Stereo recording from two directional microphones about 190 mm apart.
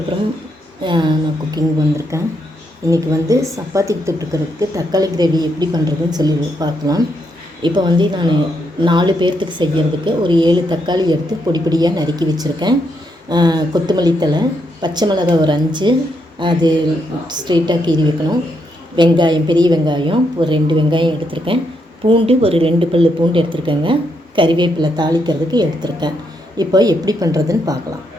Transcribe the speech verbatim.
அப்புறம் நான் குக்கிங் வந்திருக்கேன். இன்றைக்கி வந்து சப்பாத்திக்கு தொட்டுக்கிறதுக்கு தக்காளி கிரேவி எப்படி பண்ணுறதுன்னு சொல்லி பார்க்கலாம். இப்போ வந்து நான் நாலு பேர்த்துக்கு செய்கிறதுக்கு ஒரு ஏழு தக்காளி எடுத்து பொடி பொடியாக நறுக்கி வச்சுருக்கேன். கொத்தமல்லி தழை, பச்சை மிளகாய் ஒரு அஞ்சு, அது ஸ்ட்ரெயிட்டாக கீறி வைக்கணும். வெங்காயம், பெரிய வெங்காயம் ஒரு ரெண்டு வெங்காயம் எடுத்திருக்கேன். பூண்டு ஒரு ரெண்டு பல் பூண்டு எடுத்துருக்கேங்க. கறிவேப்பிலை தாளிக்கிறதுக்கு எடுத்திருக்கேன். இப்போ எப்படி பண்ணுறதுன்னு பார்க்கலாம்.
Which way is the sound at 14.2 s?
20° right (ahead or behind).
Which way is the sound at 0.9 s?
25° right (ahead or behind).